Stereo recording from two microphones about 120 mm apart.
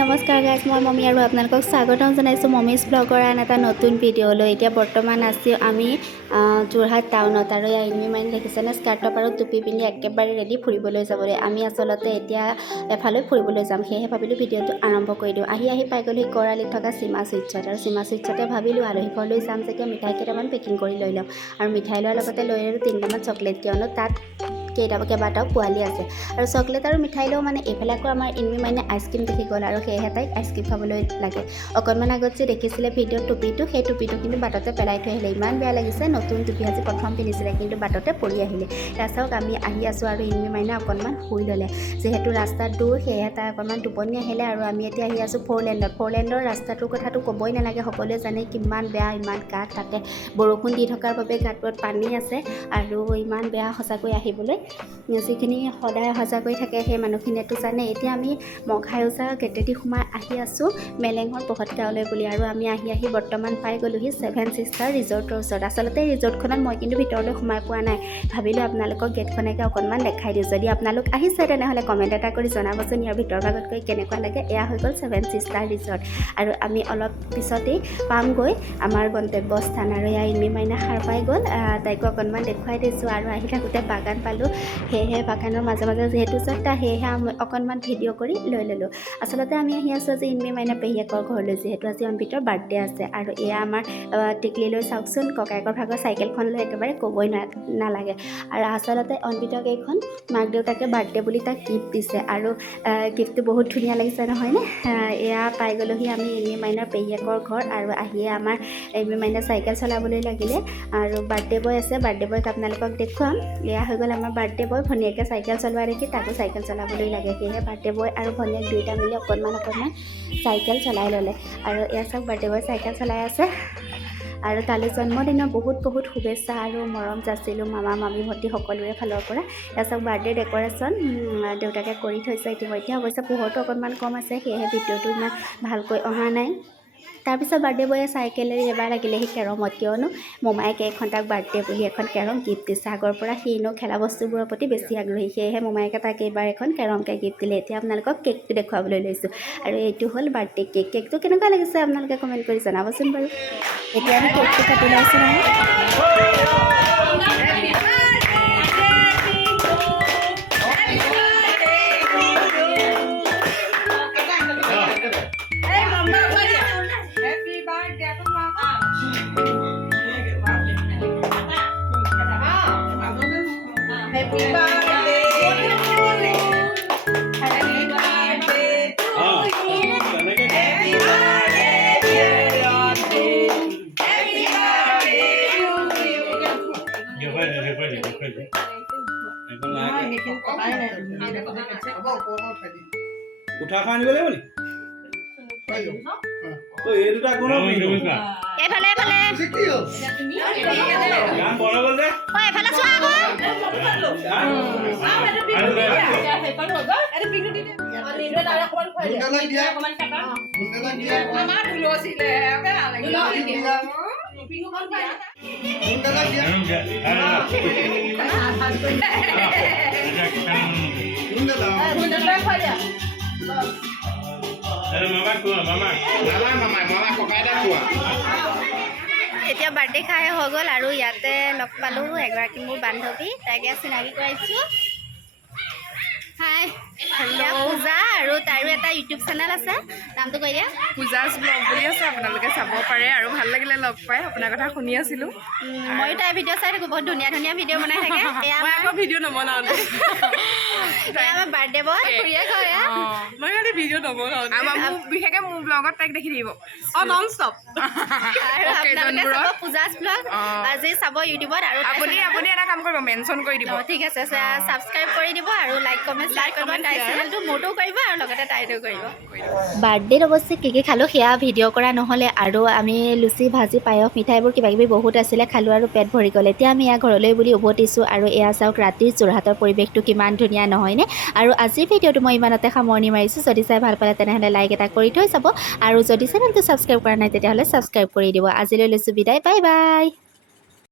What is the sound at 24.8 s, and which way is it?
Speech, 35° right (ahead or behind).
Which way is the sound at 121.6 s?
15° right (ahead or behind).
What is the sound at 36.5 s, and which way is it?
Speech, centre (ahead or behind).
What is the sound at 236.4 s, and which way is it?
Child singing, 35° right (ahead or behind).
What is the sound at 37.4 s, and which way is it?
Speech, 15° right (ahead or behind).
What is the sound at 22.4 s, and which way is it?
Speech, 30° right (ahead or behind).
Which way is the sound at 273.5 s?
90° right.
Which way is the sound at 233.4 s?
20° right (ahead or behind).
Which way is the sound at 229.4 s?
5° left (ahead or behind).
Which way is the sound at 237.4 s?
15° right (ahead or behind).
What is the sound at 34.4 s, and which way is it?
Speech, 30° right (ahead or behind).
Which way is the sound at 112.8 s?
20° right (ahead or behind).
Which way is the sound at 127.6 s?
5° right (ahead or behind).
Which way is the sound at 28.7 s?
35° right (ahead or behind).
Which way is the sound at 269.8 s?
50° right (ahead or behind).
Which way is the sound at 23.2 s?
25° right (ahead or behind).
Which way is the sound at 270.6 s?
Centre (ahead or behind).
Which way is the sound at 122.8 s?
Centre (ahead or behind).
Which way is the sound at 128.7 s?
20° right (ahead or behind).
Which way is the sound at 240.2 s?
35° right (ahead or behind).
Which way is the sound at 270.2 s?
30° right (ahead or behind).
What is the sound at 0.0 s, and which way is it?
A woman's voice, 55° right (ahead or behind).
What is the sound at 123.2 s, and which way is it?
Speech, 20° right (ahead or behind).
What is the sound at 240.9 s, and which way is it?
A woman's voice, centre (ahead or behind).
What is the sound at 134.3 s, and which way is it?
A woman's voice, 10° right (ahead or behind).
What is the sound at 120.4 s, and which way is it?
Speech, 40° right (ahead or behind).